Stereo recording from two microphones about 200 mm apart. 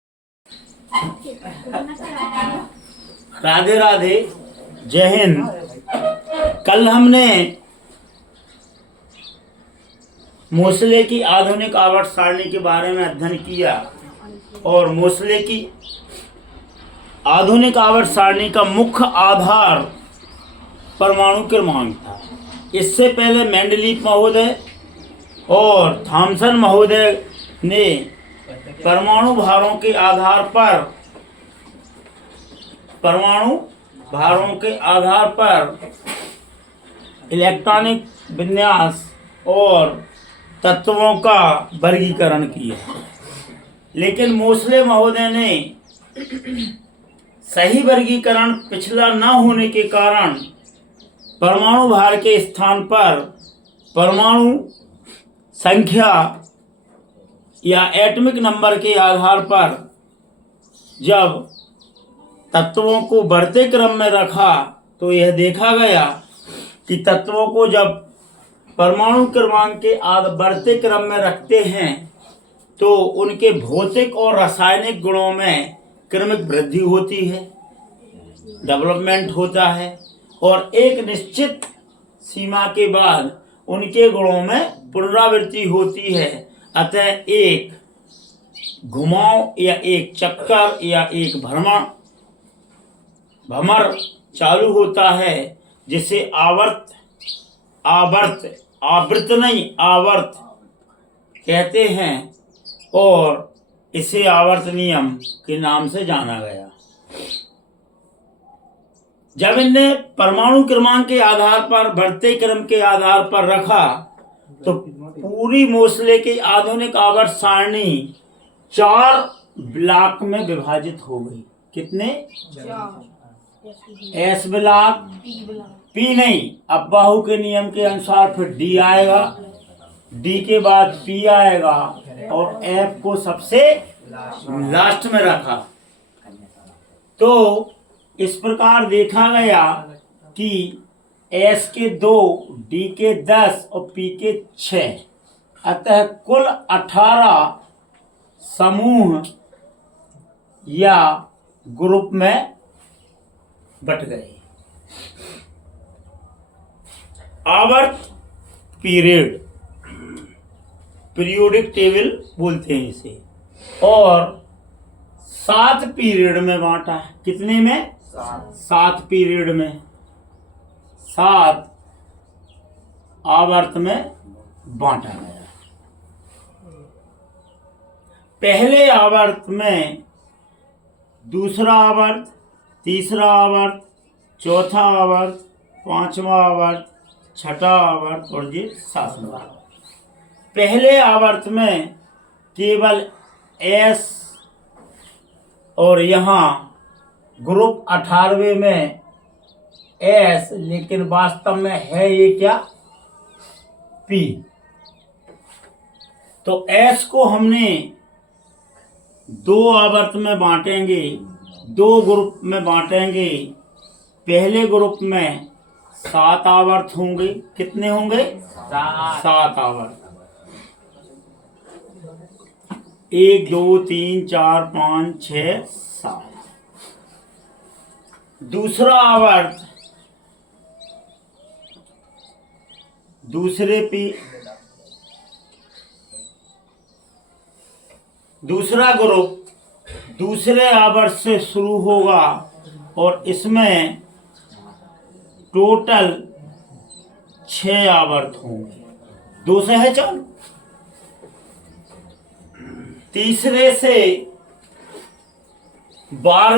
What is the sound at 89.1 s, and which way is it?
Speech, 35° left (ahead or behind).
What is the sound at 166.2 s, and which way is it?
Speech, 35° right (ahead or behind).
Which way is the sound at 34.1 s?
55° right (ahead or behind).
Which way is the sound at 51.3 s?
25° right (ahead or behind).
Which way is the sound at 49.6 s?
45° right (ahead or behind).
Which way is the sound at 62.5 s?
20° left (ahead or behind).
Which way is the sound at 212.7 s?
30° right (ahead or behind).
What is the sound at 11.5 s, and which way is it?
Speech, 50° right (ahead or behind).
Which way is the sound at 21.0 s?
25° left (ahead or behind).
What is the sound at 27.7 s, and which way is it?
A man's voice, 30° right (ahead or behind).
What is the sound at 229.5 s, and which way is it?
Bird, 50° left (ahead or behind).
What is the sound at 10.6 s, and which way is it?
Speech, 25° right (ahead or behind).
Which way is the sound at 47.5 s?
50° right (ahead or behind).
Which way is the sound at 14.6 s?
60° right (ahead or behind).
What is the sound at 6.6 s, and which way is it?
Speech, 30° left (ahead or behind).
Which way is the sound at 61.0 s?
30° left (ahead or behind).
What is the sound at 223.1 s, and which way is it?
Speech, 40° right (ahead or behind).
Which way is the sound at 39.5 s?
30° left (ahead or behind).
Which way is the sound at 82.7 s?
45° left (ahead or behind).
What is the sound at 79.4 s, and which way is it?
Speech, 40° left (ahead or behind).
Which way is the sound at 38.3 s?
15° left (ahead or behind).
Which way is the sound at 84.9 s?
45° left (ahead or behind).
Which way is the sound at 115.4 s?
40° left (ahead or behind).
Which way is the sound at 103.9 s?
35° left (ahead or behind).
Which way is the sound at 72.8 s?
40° left (ahead or behind).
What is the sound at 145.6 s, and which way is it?
Speech, 25° right (ahead or behind).